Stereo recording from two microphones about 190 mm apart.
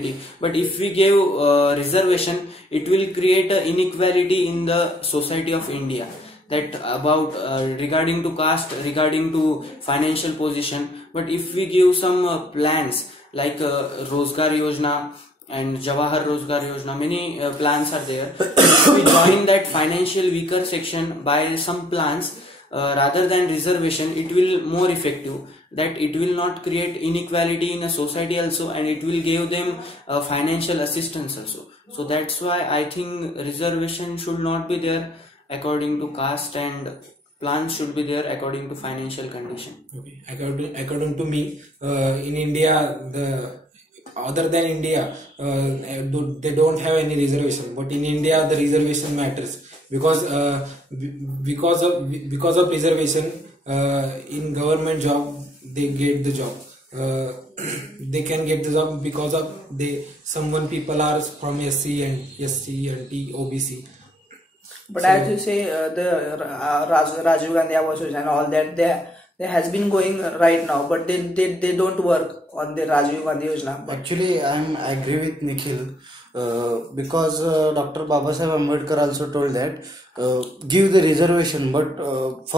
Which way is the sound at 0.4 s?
30° left (ahead or behind).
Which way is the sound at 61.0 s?
40° right (ahead or behind).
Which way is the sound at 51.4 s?
40° right (ahead or behind).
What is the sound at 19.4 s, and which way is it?
Speech, 30° left (ahead or behind).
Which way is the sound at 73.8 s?
25° right (ahead or behind).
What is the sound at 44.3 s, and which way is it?
Speech, 40° right (ahead or behind).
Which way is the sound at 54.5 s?
40° right (ahead or behind).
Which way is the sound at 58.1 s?
40° right (ahead or behind).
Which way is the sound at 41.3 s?
40° right (ahead or behind).